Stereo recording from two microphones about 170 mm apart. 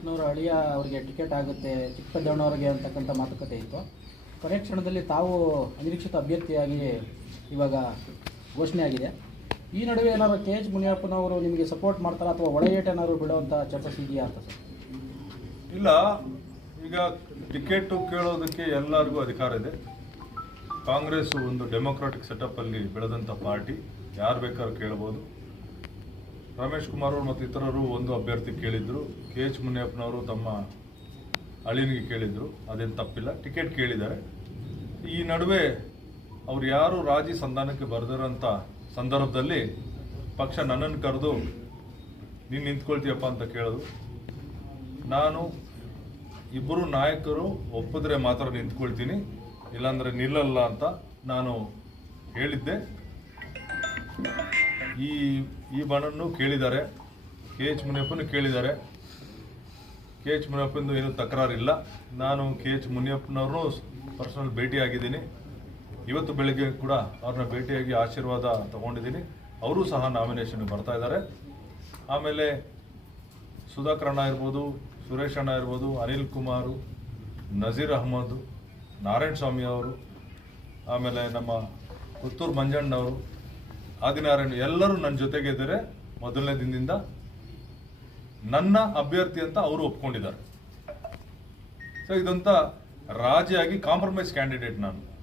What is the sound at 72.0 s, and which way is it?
A man's voice, 5° right (ahead or behind).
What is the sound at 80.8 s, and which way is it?
A man's voice, centre (ahead or behind).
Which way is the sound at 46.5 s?
5° right (ahead or behind).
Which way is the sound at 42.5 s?
5° right (ahead or behind).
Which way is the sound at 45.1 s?
5° right (ahead or behind).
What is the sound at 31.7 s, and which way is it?
A man's voice, 5° right (ahead or behind).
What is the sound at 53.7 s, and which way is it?
Music, 90° right.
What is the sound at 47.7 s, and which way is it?
A man's voice, 5° right (ahead or behind).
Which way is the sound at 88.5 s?
5° right (ahead or behind).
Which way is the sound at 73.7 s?
5° right (ahead or behind).